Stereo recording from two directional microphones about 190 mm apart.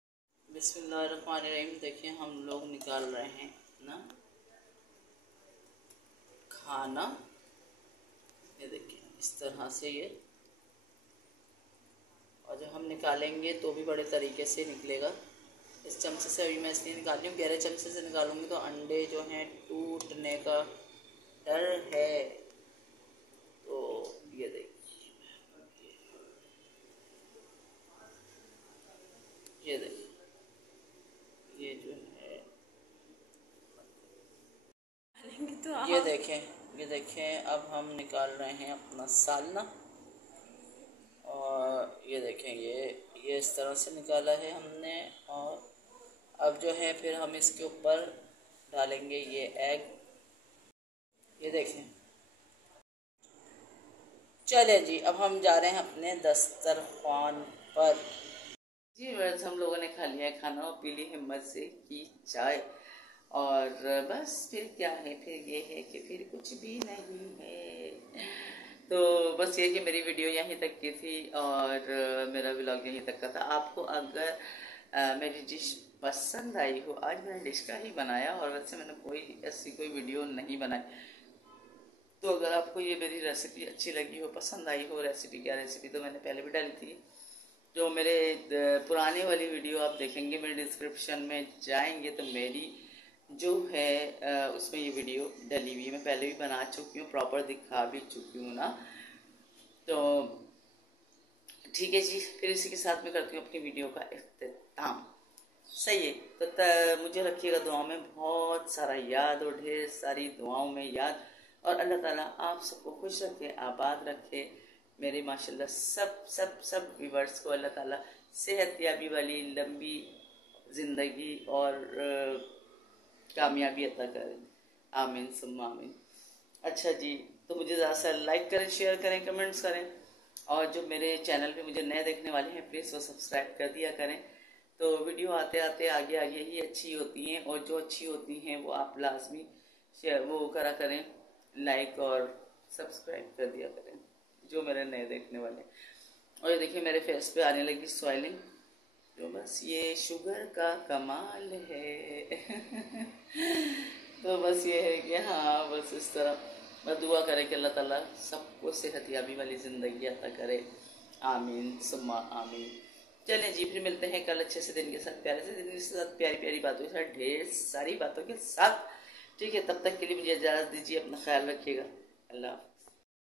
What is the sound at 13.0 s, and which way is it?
A woman's voice, 10° right (ahead or behind).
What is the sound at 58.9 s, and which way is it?
Speech, 10° left (ahead or behind).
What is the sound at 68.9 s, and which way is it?
Speech, 10° left (ahead or behind).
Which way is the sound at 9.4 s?
10° right (ahead or behind).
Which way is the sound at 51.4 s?
15° right (ahead or behind).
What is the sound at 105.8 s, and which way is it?
Speech, 10° left (ahead or behind).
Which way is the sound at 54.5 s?
10° right (ahead or behind).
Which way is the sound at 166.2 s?
10° left (ahead or behind).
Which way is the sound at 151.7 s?
10° left (ahead or behind).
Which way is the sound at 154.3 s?
10° left (ahead or behind).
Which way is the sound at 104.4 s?
10° left (ahead or behind).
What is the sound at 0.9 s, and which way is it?
A woman's voice, 10° right (ahead or behind).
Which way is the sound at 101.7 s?
15° left (ahead or behind).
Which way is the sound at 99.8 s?
10° left (ahead or behind).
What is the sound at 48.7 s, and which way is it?
A woman's voice, 10° right (ahead or behind).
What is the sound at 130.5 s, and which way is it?
A man's voice, 10° left (ahead or behind).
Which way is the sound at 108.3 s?
15° left (ahead or behind).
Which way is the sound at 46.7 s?
10° right (ahead or behind).